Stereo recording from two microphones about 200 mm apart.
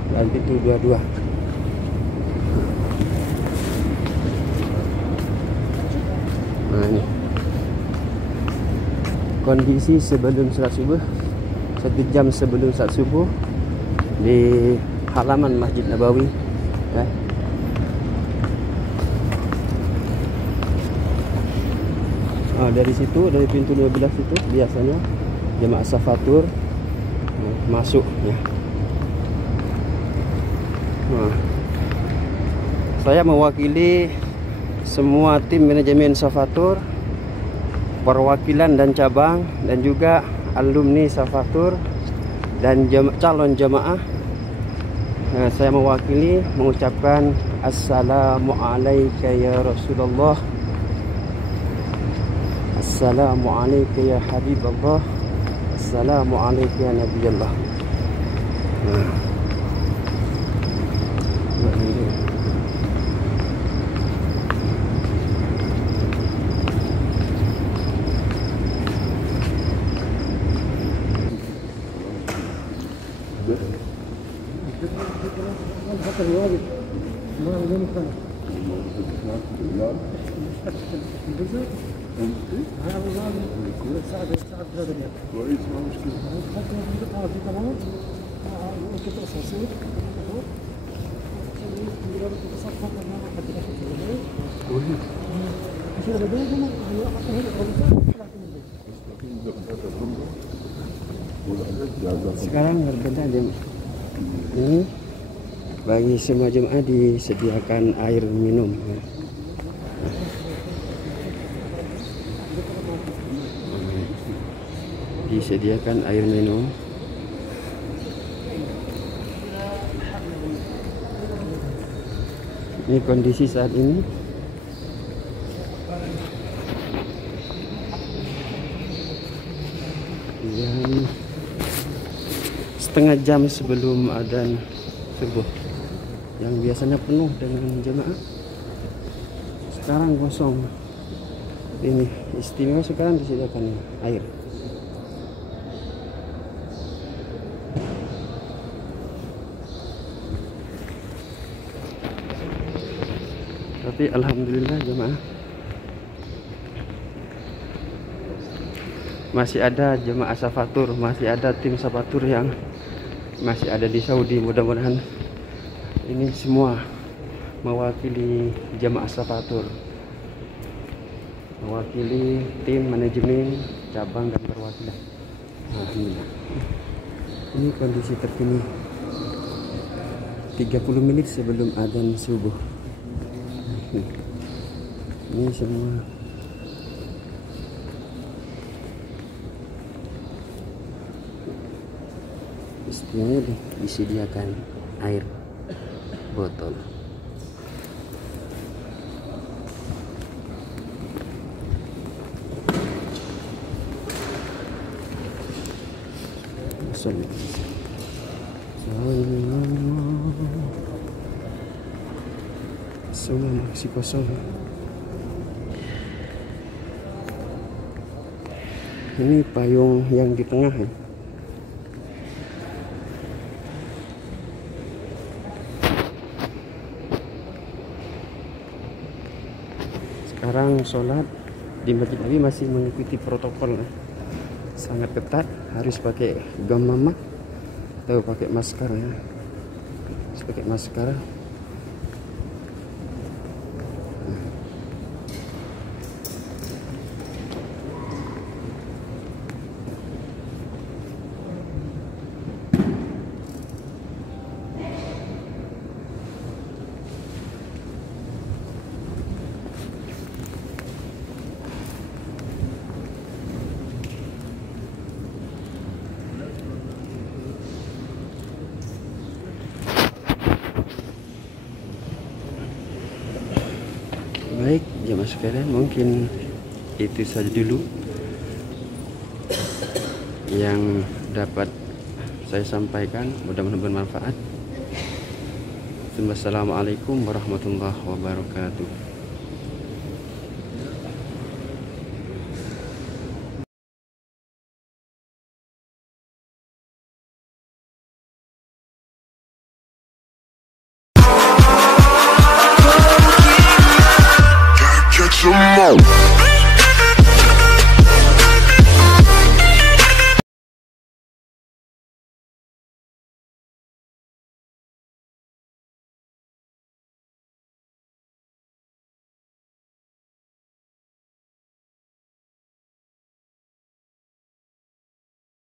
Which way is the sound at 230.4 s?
30° left (ahead or behind).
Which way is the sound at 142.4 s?
35° left (ahead or behind).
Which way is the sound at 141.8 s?
50° left (ahead or behind).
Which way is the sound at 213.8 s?
45° left (ahead or behind).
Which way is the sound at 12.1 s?
20° right (ahead or behind).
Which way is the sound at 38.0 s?
10° right (ahead or behind).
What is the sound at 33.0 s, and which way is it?
Speech, 15° right (ahead or behind).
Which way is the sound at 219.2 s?
50° left (ahead or behind).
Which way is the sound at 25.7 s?
40° right (ahead or behind).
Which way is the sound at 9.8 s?
20° right (ahead or behind).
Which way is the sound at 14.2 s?
10° right (ahead or behind).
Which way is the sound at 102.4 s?
40° left (ahead or behind).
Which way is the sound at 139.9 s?
60° left (ahead or behind).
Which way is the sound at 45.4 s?
15° right (ahead or behind).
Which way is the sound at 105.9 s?
45° left (ahead or behind).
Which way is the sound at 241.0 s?
45° left (ahead or behind).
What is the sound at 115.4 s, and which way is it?
Speech, 30° left (ahead or behind).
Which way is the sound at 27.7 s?
40° right (ahead or behind).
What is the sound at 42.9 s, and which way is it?
Speech, 20° right (ahead or behind).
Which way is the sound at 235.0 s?
40° left (ahead or behind).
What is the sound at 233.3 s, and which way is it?
Speech, 40° left (ahead or behind).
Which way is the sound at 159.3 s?
5° left (ahead or behind).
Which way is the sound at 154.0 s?
10° left (ahead or behind).